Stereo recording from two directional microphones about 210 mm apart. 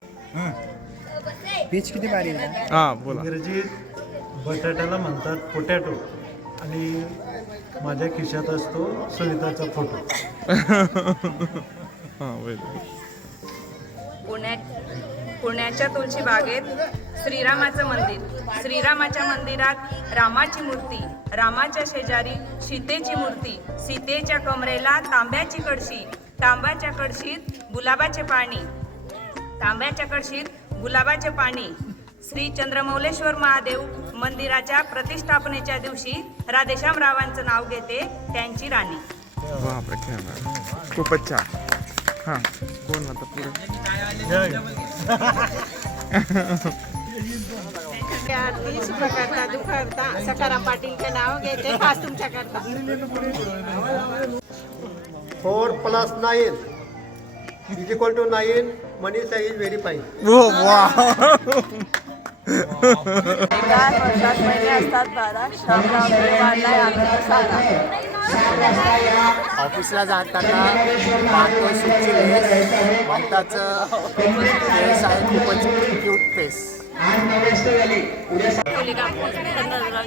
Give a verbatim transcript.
Peach किती भारी आहे. हां बोला. इंग्रजीत बटाट्याला म्हणतात पोटॅटो आणि माझ्या खिशात असतो सुनीताचा फोटो. हां पुण्यात पुण्याच्या तुळशी बागेत श्रीरामाचं मंदिर. श्रीरामाच्या मंदिरात रामाची मूर्ती, रामाच्या शेजारी सीतेची मूर्ती, सीतेच्या कमरेला तांब्याची कळशी, तांब्याच्या कळशीत गुलाबाचे पाणी, तांब्याच्या कळशीत गुलाबाचे पाणी. श्री चंद्रमौलेश्वर महादेव मंदिराच्या प्रतिष्ठापनेच्या दिवशी राधेश्याम रावांचं नाव घेते त्यांची राणी. खूपच छान. हां कोण आता पुढे. तीस प्रकारचा दुखता सकाराम पाटीलचे नाव घेते खास तुमच्याकरता. Four plus nine is equal to nine. Manisha is very fine. काय वर्षात महिने असतात बारा. ऑफिसला जाताना पाहतो सूटची लेस. ममताचं फेस आहे खूपच क्यूट फेस.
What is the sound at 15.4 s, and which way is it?
A woman's voice, 5° left (ahead or behind).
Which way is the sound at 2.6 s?
5° left (ahead or behind).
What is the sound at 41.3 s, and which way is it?
Music, 20° right (ahead or behind).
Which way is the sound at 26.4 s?
10° left (ahead or behind).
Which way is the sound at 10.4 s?
Centre (ahead or behind).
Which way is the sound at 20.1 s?
10° left (ahead or behind).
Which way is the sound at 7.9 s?
10° right (ahead or behind).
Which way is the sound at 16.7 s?
40° left (ahead or behind).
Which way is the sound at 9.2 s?
40° left (ahead or behind).